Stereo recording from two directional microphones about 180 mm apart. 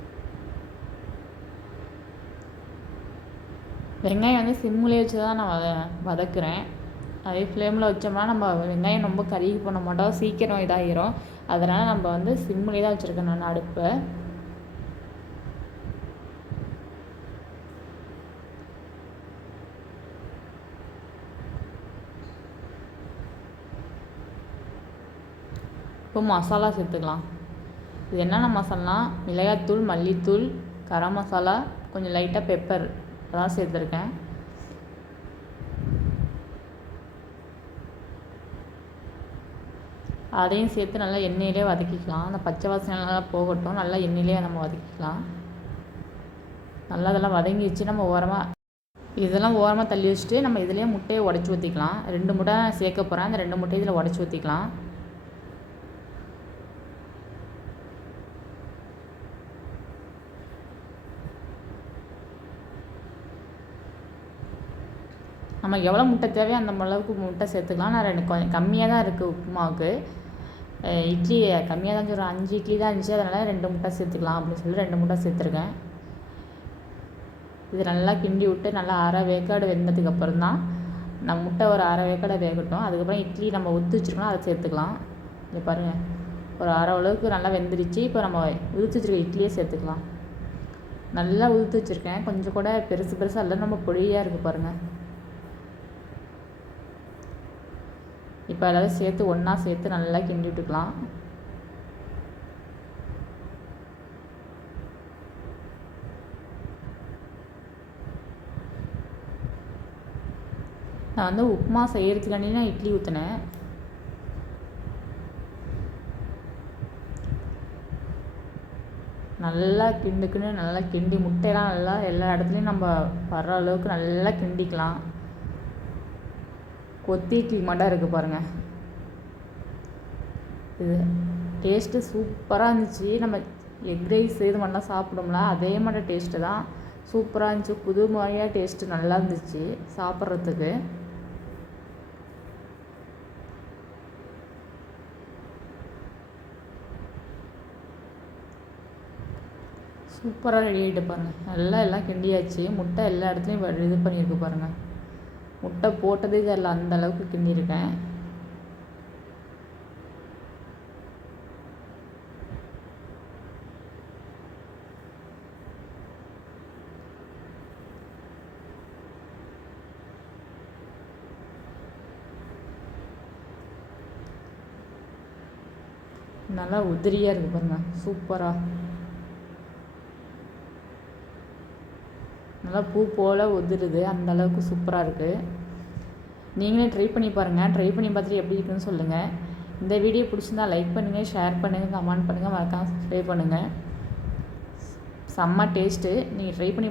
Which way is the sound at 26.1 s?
25° left (ahead or behind).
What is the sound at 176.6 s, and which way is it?
A woman's voice, 20° left (ahead or behind).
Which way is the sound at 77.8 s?
20° left (ahead or behind).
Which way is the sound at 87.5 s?
20° left (ahead or behind).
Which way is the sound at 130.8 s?
20° left (ahead or behind).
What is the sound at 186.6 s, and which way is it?
A woman's voice, 20° left (ahead or behind).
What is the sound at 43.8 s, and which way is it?
A woman's voice, 25° left (ahead or behind).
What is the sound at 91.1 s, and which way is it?
A woman's voice, 20° left (ahead or behind).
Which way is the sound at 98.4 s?
20° left (ahead or behind).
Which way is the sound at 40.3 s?
25° left (ahead or behind).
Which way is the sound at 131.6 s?
20° left (ahead or behind).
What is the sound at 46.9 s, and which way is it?
A woman's voice, 25° left (ahead or behind).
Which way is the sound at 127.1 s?
15° left (ahead or behind).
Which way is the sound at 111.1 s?
20° left (ahead or behind).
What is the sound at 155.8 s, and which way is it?
A woman's voice, 20° left (ahead or behind).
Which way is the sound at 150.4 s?
20° left (ahead or behind).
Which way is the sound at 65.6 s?
20° left (ahead or behind).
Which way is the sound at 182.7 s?
20° left (ahead or behind).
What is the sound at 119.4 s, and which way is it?
A woman's voice, 20° left (ahead or behind).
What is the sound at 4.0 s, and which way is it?
A woman's voice, 25° left (ahead or behind).